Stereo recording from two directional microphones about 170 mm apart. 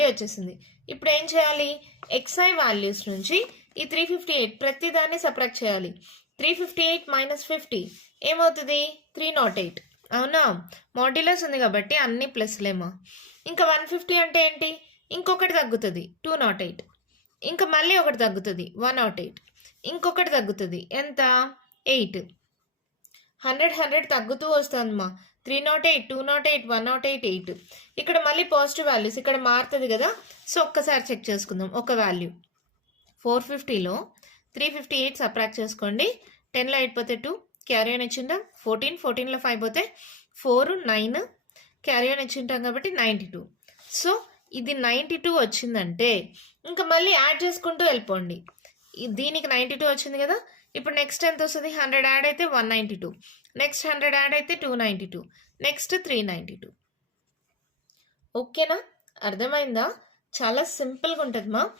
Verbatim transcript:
వచ్చేసింది. ఇప్పుడు ఏం చేయాలి, ఎక్స్ఐ వాల్యూస్ నుంచి ఈ త్రీ ఫిఫ్టీ ఎయిట్ ప్రతి దాన్ని సబ్ట్రాక్ట్ చేయాలి. Three fifty eight minus fifty ఏమవుతుంది, త్రీ నాట్ ఎయిట్ అవునా. మాడ్యులస్ ఉంది కాబట్టి అన్ని ప్లస్లేమా. ఇంకా వన్ ఫిఫ్టీ అంటే ఏంటి, ఇంకొకటి తగ్గుతుంది టూ నాట్ ఎయిట్, ఇంకా మళ్ళీ ఒకటి తగ్గుతుంది వన్ నాట్ ఎయిట్, ఇంకొకటి తగ్గుతుంది ఎంత ఎయిట్. హండ్రెడ్ హండ్రెడ్ తగ్గుతూ వస్తుందమ్మా. Three not eight two not eight one not eight eight. ఇక్కడ మళ్ళీ పాజిటివ్ వాల్యూస్ ఇక్కడ మారుతుంది కదా. సో ఒక్కసారి చెక్ చేసుకుందాం. ఒక వాల్యూ ఫోర్ ఫిఫ్టీలో త్రీ ఫిఫ్టీ ఎయిట్ సబ్ట్రాక్ట్ చేసుకోండి. టెన్లో ఎయిట్ పోతే టూ, క్యారీ అని ఇచ్చింటాం. ఫోర్టీన్ ఫోర్టీన్లో ఫైవ్ పోతే ఫోర్ నైన్, క్యారీ అని ఇచ్చింటాం కాబట్టి నైంటీ టూ. సో ఇది నైంటీ టూ వచ్చిందంటే ఇంకా మళ్ళీ యాడ్ చేసుకుంటూ వెళ్ళిపోండి. దీనికి నైంటీ టూ వచ్చింది కదా. ఇప్పుడు నెక్స్ట్ ఎంత వస్తుంది, హండ్రెడ్ యాడ్ అయితే one ninety two, next hundred add అయితే two ninety two, next three ninety two. ఓకేనా, అర్థమైందా? చాలా సింపుల్గా ఉంటుంది మా.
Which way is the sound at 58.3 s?
30° left (ahead or behind).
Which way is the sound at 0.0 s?
40° left (ahead or behind).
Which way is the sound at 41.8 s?
45° left (ahead or behind).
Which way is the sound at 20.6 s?
50° left (ahead or behind).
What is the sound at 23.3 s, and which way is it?
A woman's voice, 35° left (ahead or behind).